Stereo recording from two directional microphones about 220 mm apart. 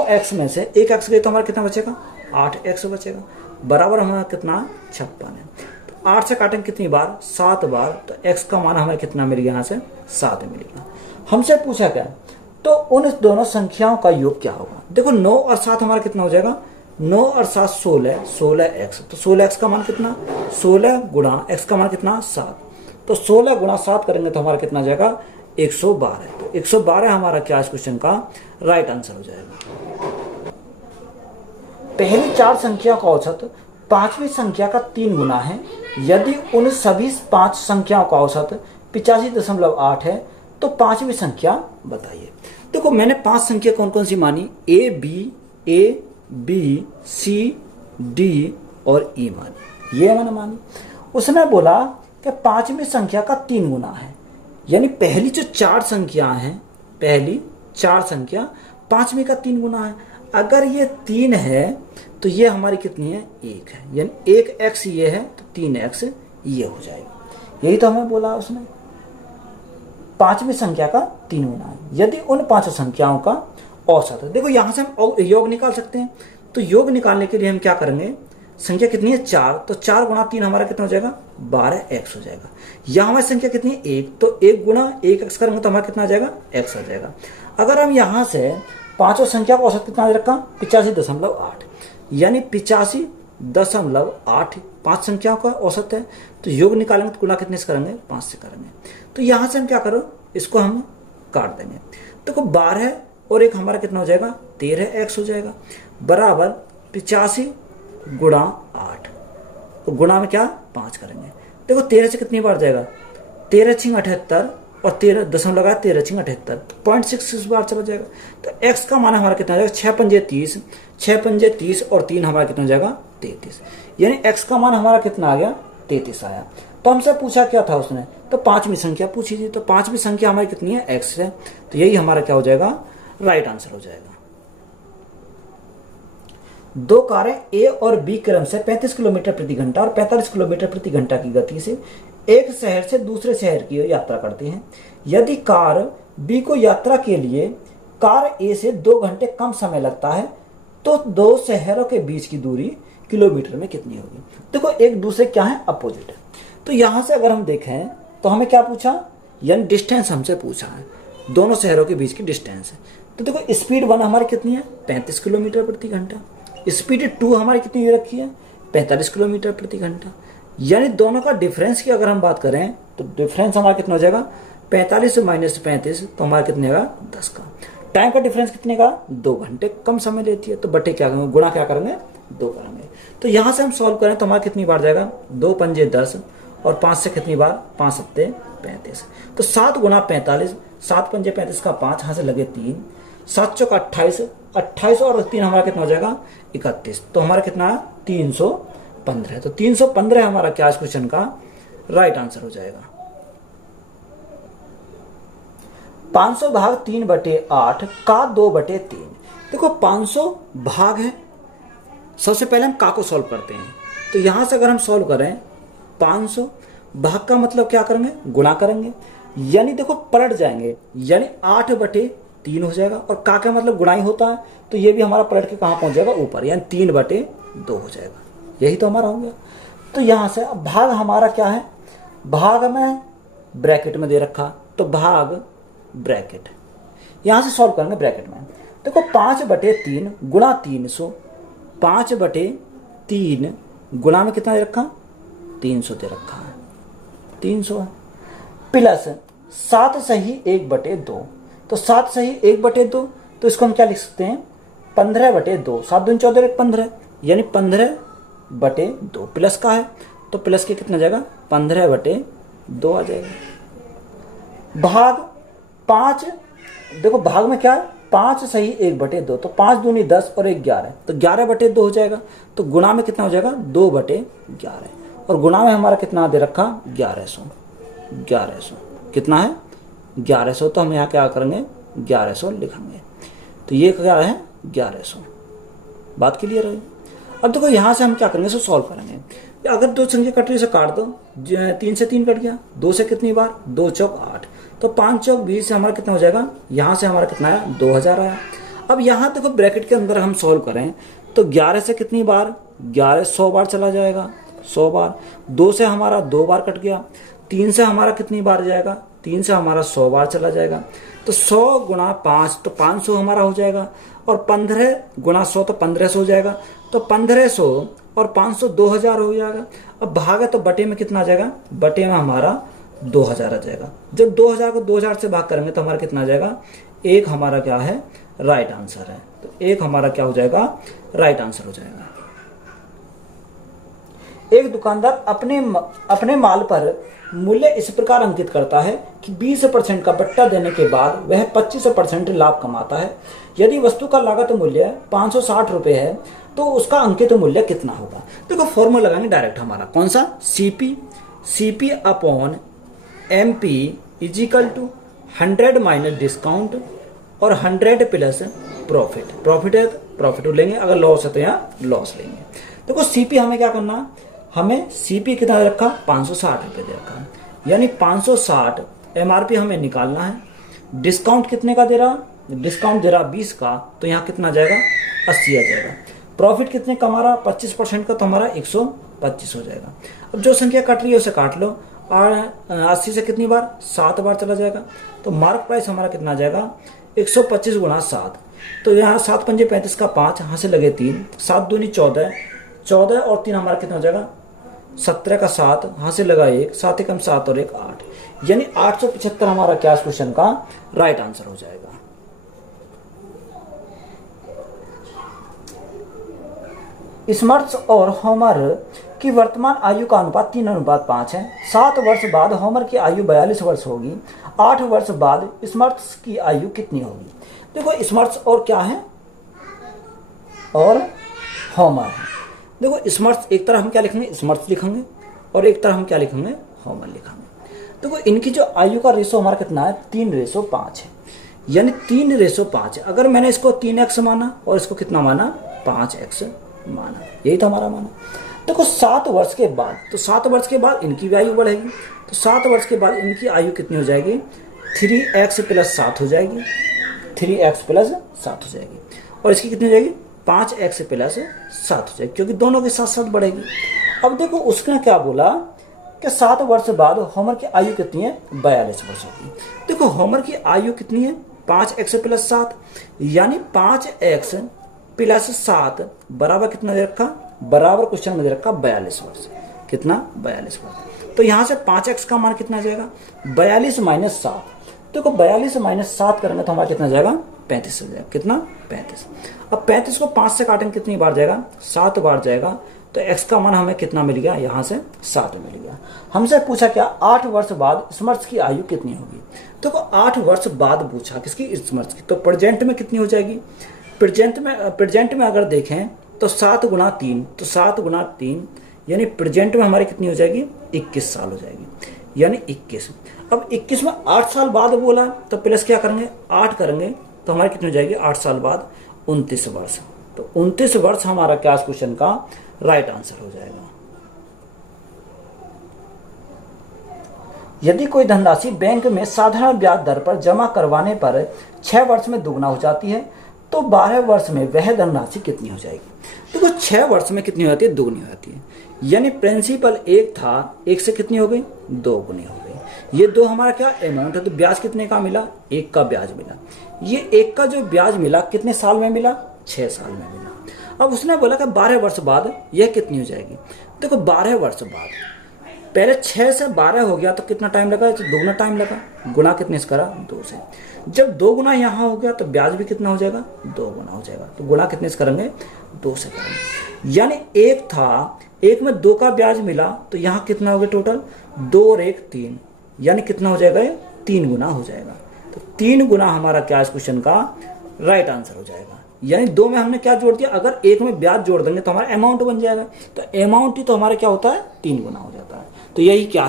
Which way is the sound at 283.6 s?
35° right (ahead or behind).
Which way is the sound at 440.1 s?
40° right (ahead or behind).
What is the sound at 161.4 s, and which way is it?
Speech, 45° right (ahead or behind).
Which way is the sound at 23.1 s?
30° right (ahead or behind).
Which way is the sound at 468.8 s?
40° right (ahead or behind).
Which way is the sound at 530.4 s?
45° right (ahead or behind).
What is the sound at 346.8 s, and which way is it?
Speech, 25° right (ahead or behind).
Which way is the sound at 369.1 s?
45° right (ahead or behind).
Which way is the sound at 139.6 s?
25° right (ahead or behind).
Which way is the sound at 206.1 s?
15° right (ahead or behind).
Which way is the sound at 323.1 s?
45° right (ahead or behind).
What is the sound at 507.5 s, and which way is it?
Speech, 40° right (ahead or behind).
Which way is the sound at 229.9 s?
15° right (ahead or behind).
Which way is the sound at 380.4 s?
45° right (ahead or behind).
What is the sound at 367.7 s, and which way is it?
Speech, 45° right (ahead or behind).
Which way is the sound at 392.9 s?
50° right (ahead or behind).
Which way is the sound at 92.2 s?
40° right (ahead or behind).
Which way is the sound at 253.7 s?
15° right (ahead or behind).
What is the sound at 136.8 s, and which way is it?
Speech, 25° right (ahead or behind).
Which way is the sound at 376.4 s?
30° right (ahead or behind).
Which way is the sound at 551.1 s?
45° right (ahead or behind).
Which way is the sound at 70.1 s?
15° right (ahead or behind).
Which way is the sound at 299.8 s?
50° right (ahead or behind).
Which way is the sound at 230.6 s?
15° right (ahead or behind).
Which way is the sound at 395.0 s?
45° right (ahead or behind).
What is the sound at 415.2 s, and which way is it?
Speech, 15° right (ahead or behind).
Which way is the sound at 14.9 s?
40° right (ahead or behind).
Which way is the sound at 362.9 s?
35° right (ahead or behind).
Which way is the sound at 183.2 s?
40° right (ahead or behind).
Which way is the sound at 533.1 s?
45° right (ahead or behind).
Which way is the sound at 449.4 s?
40° right (ahead or behind).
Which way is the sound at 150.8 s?
25° right (ahead or behind).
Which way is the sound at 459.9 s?
45° right (ahead or behind).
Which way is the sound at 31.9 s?
15° right (ahead or behind).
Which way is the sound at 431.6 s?
45° right (ahead or behind).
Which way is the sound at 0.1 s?
30° right (ahead or behind).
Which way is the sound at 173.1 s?
25° right (ahead or behind).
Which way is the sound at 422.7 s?
35° right (ahead or behind).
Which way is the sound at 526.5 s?
40° right (ahead or behind).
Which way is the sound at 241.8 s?
35° right (ahead or behind).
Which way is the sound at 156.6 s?
40° right (ahead or behind).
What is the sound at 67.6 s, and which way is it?
Speech, 15° right (ahead or behind).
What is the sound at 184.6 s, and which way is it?
Speech, 50° right (ahead or behind).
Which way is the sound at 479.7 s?
40° right (ahead or behind).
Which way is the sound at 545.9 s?
45° right (ahead or behind).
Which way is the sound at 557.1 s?
45° right (ahead or behind).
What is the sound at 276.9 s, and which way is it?
Speech, 30° right (ahead or behind).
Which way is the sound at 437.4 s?
35° right (ahead or behind).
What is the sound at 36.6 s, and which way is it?
Speech, 15° right (ahead or behind).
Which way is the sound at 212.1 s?
40° right (ahead or behind).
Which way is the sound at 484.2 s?
40° right (ahead or behind).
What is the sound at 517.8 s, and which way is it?
A woman's voice, 10° right (ahead or behind).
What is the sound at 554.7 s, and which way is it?
Speech, 45° right (ahead or behind).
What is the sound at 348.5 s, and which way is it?
Speech, 45° right (ahead or behind).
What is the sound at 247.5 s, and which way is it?
A woman's voice, 25° right (ahead or behind).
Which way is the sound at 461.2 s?
45° right (ahead or behind).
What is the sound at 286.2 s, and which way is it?
Speech, 35° right (ahead or behind).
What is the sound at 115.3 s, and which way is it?
Speech, 40° right (ahead or behind).